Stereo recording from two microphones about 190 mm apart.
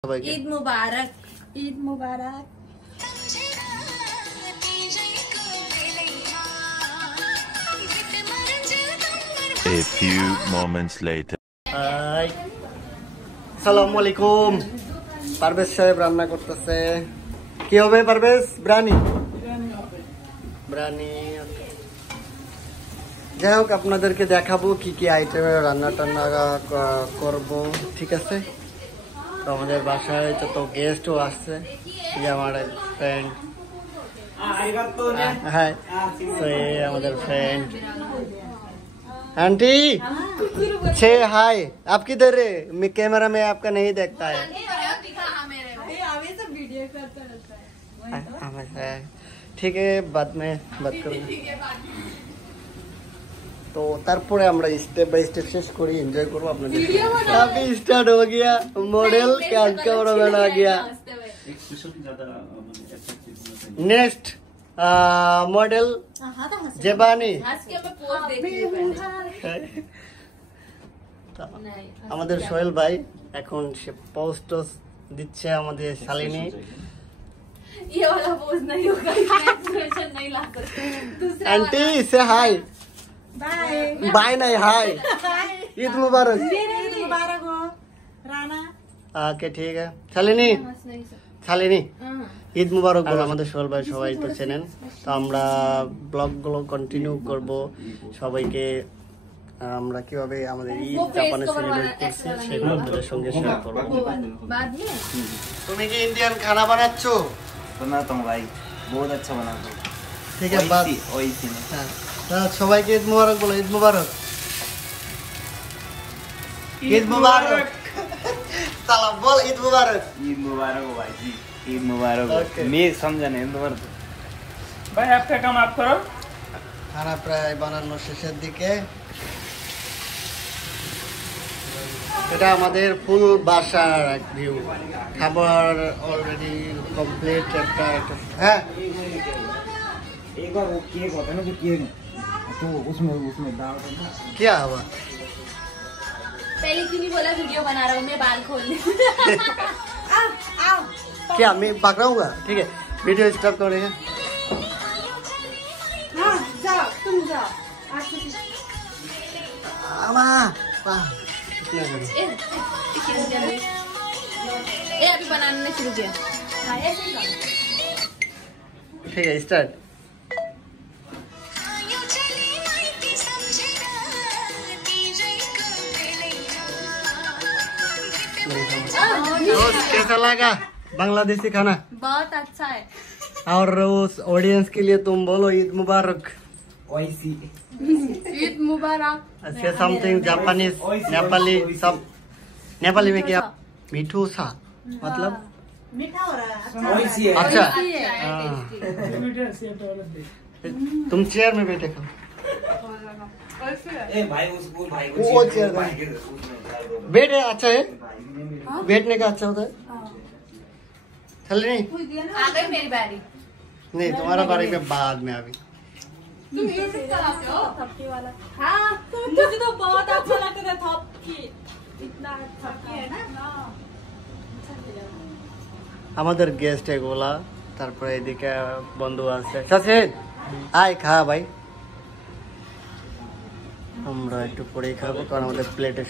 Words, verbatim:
Eid Mubarak, Eid Mubarak. A few moments later. Hi. Assalamu alaikum. Parvez সাহেব রান্না করতেছে। কি হবে পারভেজ? বিরিয়ানি। বিরিয়ানি। যাই হোক আপনাদেরকে দেখাবো কি কি আইটেমের রান্না টান্না করব, ঠিক আছে? তো আমাদের বাসায় যত গেস্টও আসছে, এই আমার ফ্রেন্ড, হ্যাঁ তো এই আমাদের ফ্রেন্ড। आंटी छे हाय, आप किधर है? मैं कैमरा में आपका नहीं देखता है। ठीक है बाद में बात करूँगा। तो तारपरे আমরা स्टेप बाय स्टेप শেষ করি, एंजॉय করব আপনাদের। अभी स्टार्ट हो गया, मॉडल कैट कैमरामैन आ गया। Next model जेबानी। আমাদের সোহেল ভাই এখন সে পোস্ট দিচ্ছে আমাদের শালিনী। ये वाला पोज नहीं होगा, एक्सप्रेशन नहीं ला सकते। आंटी से हाय। बाय बाय नहीं हाय। ईद मुबारक। ईद मुबारक हो राना। ओके ठीक है শালিনী, শালিনী ঈদ মুবারক বলো আমাদের সোহেল ভাই, সবাই তো চেনেন। তো আমরা ব্লগগুলো কন্টিনিউ করব, সবাইকে আমরা কিভাবে আমাদের ঈদ জাপানে সেলিব্রেট করছি সেগুলো আপনাদের সঙ্গে শেয়ার করব। তুমি কি ইন্ডিয়ান খানা বানাচ্ছো? बनाता हूं भाई, बहुत अच्छा बनाता हूं। ठीक है बात ওইছি না। হ্যাঁ সবাইকে ঈদ মুবারক বলো। ঈদ মুবারক, ঈদ মুবারক। সালাম বল ঈদ মুবারক। ঈদ मुबारक हो भाई जी, ईद मुबारक हो। मैं समझा नहीं तुम्हारा भाई, आपका काम आप करो। खाना প্রায় বানানো শেষের দিকে। এটা আমাদের ফুল বাসার এক ভিউ। খাবার অলরেডি কমপ্লিট। একটা হ্যাঁ एक बार वो केक होता है ना, जो केक तो उसमें उसमें डाल देना। क्या हुआ? पहले क्यों नहीं बोला वीडियो बना रहा हूँ मैं, बाल खोलने। आओ आओ क्या मैं भाग रहा हूँ? ठीक है वीडियो स्टॉप करेंगे। हाँ जाओ तुम जाओ। आमा वाह कितना करो। ए अभी बनाने शुरू किया। ठीक है स्टार्ट। कैसा लगा बांग्लादेशी खाना? बहुत अच्छा है। और उस ऑडियंस के लिए तुम बोलो ईद मुबारक। ओइसी ईद मुबारक। से समथिंग जापानीज नेपाली सब। नेपाली में क्या? मीठू सा मतलब मीठा हो रहा है। ओइसी है। अच्छा तुम चेयर में बैठे खाओ। ए भाई उसको भाई को चेयर बैठे अच्छा है, बैठने का अच्छा होता है। चल नहीं आ गई मेरी बारी। नहीं तुम्हारा बारी के बाद में अभी। तुम यूट्यूब चलाते हो थपकी वाला? हाँ मुझे तो बहुत अच्छा लगता था थपकी, इतना थपकी है ना। আমাদের গেস্ট এগুলা। তারপরে এদিকে বন্ধু আছে। সাসেদ আয় খা ভাই। আমরা একটু পরেই খাবো কারণ আমাদের প্লেটে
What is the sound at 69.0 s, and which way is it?
Female singing, centre (ahead or behind).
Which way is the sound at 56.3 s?
10° left (ahead or behind).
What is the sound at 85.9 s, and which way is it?
A woman's voice, 15° left (ahead or behind).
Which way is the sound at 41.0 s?
5° left (ahead or behind).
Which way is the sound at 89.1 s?
5° left (ahead or behind).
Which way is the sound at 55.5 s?
30° left (ahead or behind).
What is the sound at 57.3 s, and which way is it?
A woman's voice, centre (ahead or behind).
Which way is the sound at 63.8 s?
5° left (ahead or behind).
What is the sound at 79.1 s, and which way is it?
A man's voice, 5° left (ahead or behind).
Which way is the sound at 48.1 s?
10° left (ahead or behind).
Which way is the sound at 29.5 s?
10° left (ahead or behind).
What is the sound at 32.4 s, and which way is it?
A man's voice, 5° left (ahead or behind).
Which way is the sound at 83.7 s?
15° left (ahead or behind).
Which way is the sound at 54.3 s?
5° left (ahead or behind).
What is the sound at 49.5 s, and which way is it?
Speech, 5° left (ahead or behind).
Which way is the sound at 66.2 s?
25° right (ahead or behind).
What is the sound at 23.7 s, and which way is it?
A man's voice, 10° left (ahead or behind).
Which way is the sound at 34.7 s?
5° left (ahead or behind).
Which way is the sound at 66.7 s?
5° left (ahead or behind).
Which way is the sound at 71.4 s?
Centre (ahead or behind).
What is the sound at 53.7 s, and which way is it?
A woman's voice, 15° left (ahead or behind).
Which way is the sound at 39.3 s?
Centre (ahead or behind).